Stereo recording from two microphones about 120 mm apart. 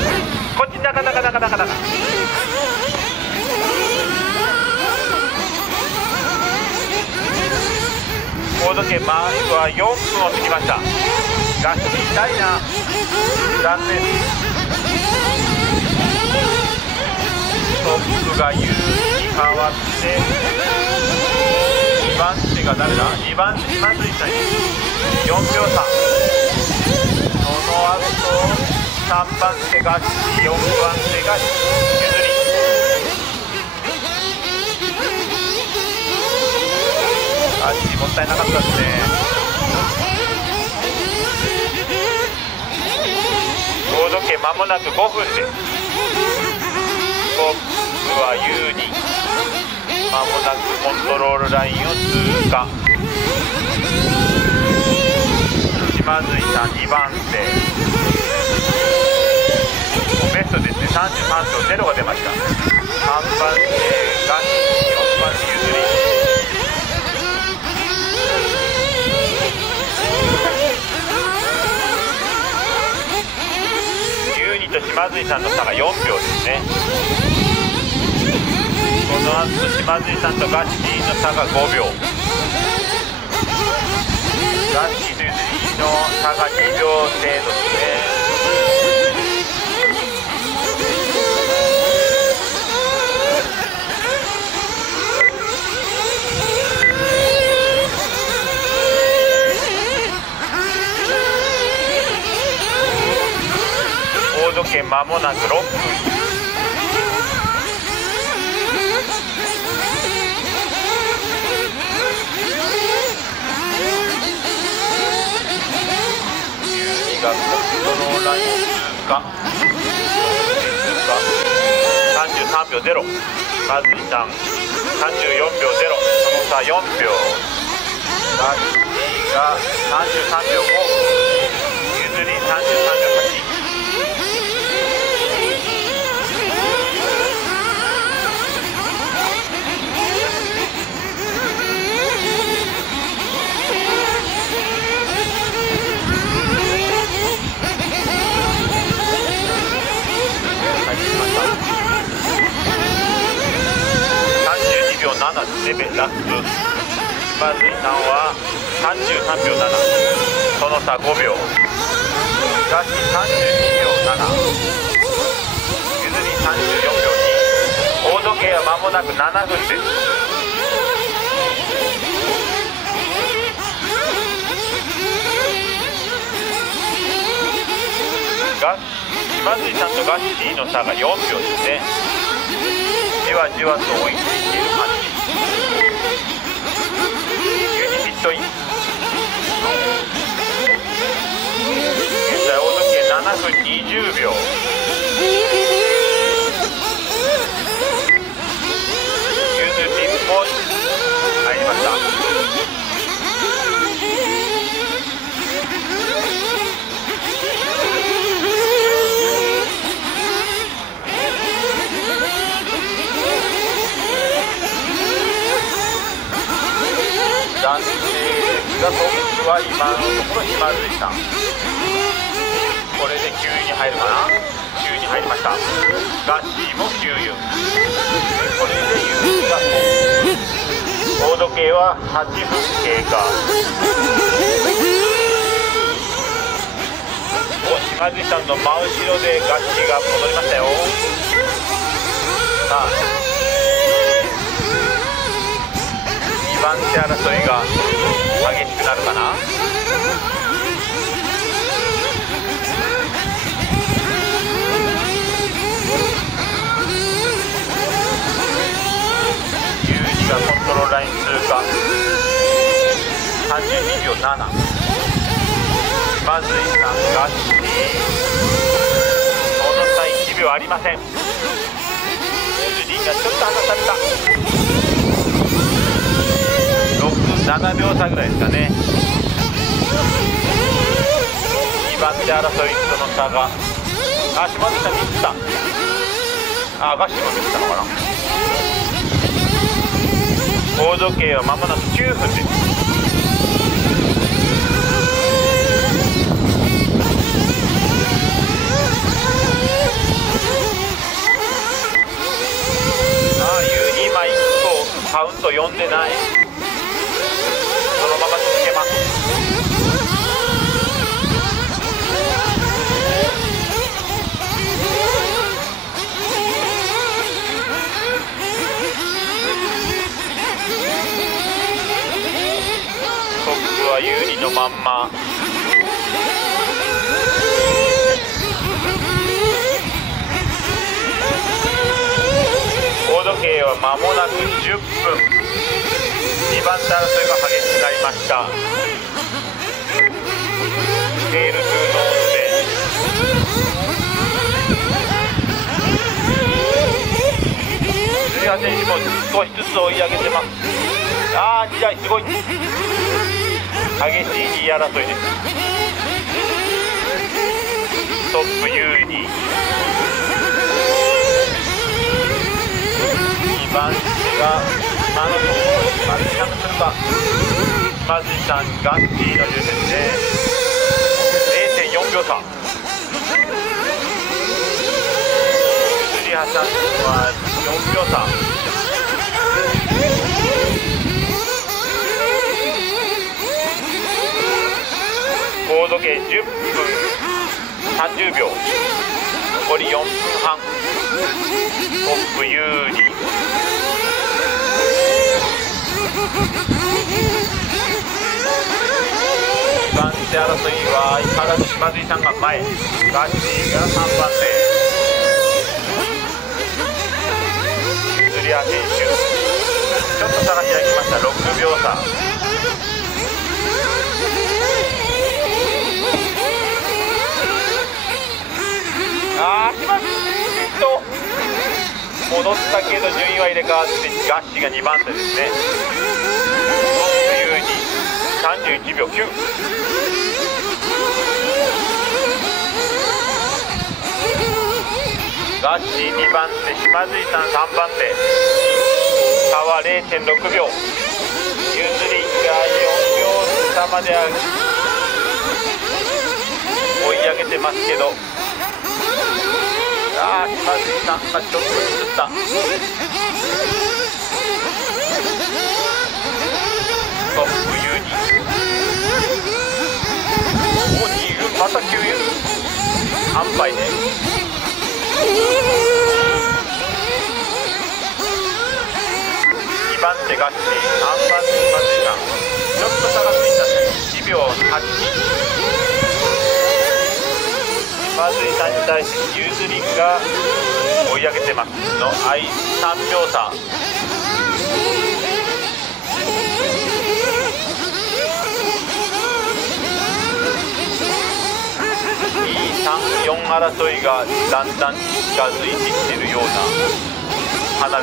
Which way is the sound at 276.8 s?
40° left (ahead or behind).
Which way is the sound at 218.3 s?
45° left (ahead or behind).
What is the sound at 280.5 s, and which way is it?
Vehicle, 40° left (ahead or behind).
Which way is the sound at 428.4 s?
40° left (ahead or behind).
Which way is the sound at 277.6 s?
40° left (ahead or behind).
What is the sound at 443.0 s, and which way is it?
Music, 40° left (ahead or behind).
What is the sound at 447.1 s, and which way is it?
Speech, 40° left (ahead or behind).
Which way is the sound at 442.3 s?
25° left (ahead or behind).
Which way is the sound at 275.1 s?
25° left (ahead or behind).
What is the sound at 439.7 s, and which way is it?
Speech, 40° left (ahead or behind).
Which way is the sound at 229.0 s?
55° left (ahead or behind).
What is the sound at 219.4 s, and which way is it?
Speech, 35° left (ahead or behind).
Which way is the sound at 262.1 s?
40° left (ahead or behind).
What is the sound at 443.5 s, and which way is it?
Music, 20° left (ahead or behind).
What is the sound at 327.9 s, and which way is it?
Music, 55° left (ahead or behind).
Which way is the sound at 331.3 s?
35° left (ahead or behind).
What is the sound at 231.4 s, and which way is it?
Speech, 45° left (ahead or behind).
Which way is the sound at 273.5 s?
40° left (ahead or behind).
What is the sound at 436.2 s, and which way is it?
Speech, 40° left (ahead or behind).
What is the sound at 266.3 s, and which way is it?
Speech, 35° left (ahead or behind).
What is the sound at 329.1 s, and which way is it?
Vehicle, 40° left (ahead or behind).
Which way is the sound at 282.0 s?
35° left (ahead or behind).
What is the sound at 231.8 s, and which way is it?
Speech, 35° left (ahead or behind).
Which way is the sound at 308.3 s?
35° left (ahead or behind).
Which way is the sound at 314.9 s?
35° left (ahead or behind).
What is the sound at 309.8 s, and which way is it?
Vehicle, 25° left (ahead or behind).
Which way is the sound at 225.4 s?
35° left (ahead or behind).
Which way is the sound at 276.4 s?
40° left (ahead or behind).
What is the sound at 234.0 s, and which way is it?
Music, 40° left (ahead or behind).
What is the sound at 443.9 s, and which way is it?
Speech, 35° left (ahead or behind).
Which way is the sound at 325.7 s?
30° left (ahead or behind).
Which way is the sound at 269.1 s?
15° left (ahead or behind).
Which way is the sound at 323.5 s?
35° left (ahead or behind).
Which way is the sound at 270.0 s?
40° left (ahead or behind).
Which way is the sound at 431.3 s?
40° left (ahead or behind).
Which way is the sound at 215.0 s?
40° left (ahead or behind).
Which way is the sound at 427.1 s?
45° left (ahead or behind).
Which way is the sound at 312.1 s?
30° left (ahead or behind).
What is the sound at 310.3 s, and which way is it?
Vehicle, 45° left (ahead or behind).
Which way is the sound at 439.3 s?
30° left (ahead or behind).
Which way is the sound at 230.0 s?
50° left (ahead or behind).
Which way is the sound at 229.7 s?
30° left (ahead or behind).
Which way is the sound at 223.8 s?
35° left (ahead or behind).